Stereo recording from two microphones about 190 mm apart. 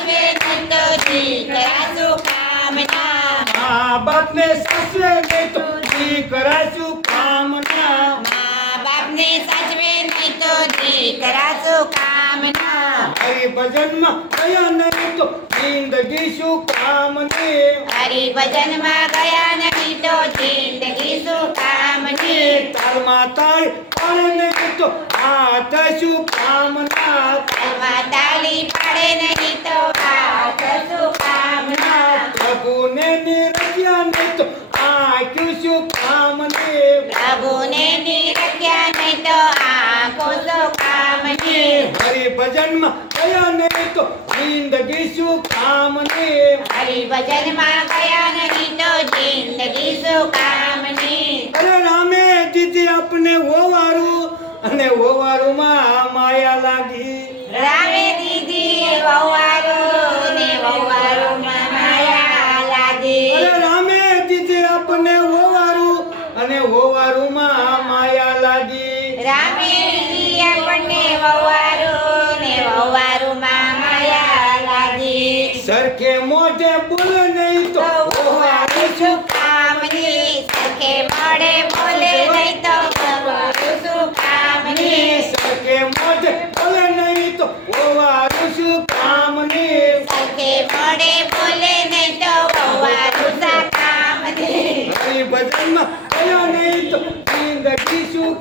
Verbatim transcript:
મા બાપને સાચવે નહીં તો દીકરા શું કામના મા બાપને સાચવે નહીં તો દીકરા શું કામના હરિભજનમાં ગયા નહીં તો જિંદગી શું કામની હરિભજનમાં ગયા નહીં તો જિંદગી શું કામની તાલમાં તાળી પાડે નહીં તો હાથ શું કામના તાલમાં તાળી પાડે નહીં તો હાથ શું કામના પ્રભુને નિરખ્યા નહીં તો આંખો શું કામની પ્રભુને નિરખ્યા નહીં તો આંખો શું કામની હરિભજનમાં ગયા નહીં તો જિંદગી શું કામની હરિભજનમાં ગયા નહીં તો જિંદગી શું કામની અરે રામે દીધી આપને વોવારું અને વોવારુંમાં માયા લાગી રામે દીધી વોવારું ને વોવારુંમાં માયા લાગી અરે રામે દીધી આપને વોવારું અને વોવારુંમાં માયા લાગી રામે દીધી આપને વોવારું ને વોવારુંમાં માયા લાગી સરખે મોઢે બોલે નહીં તો વોવારું શું કામની સરખે મોઢે બોલે નહીં તો વોવારું શું કામની સરખે મોઢે બોલે નહીં તો વોવારું શું કામની સરખે મોઢે બોલે નહીં તો વોવારું શું કામની હરિભજનમાં ગયા નહીં તો જિંદગી શું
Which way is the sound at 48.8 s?
Centre (ahead or behind).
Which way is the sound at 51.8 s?
65° left (ahead or behind).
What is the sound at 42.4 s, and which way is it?
A man's voice, 65° left (ahead or behind).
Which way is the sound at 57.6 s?
Centre (ahead or behind).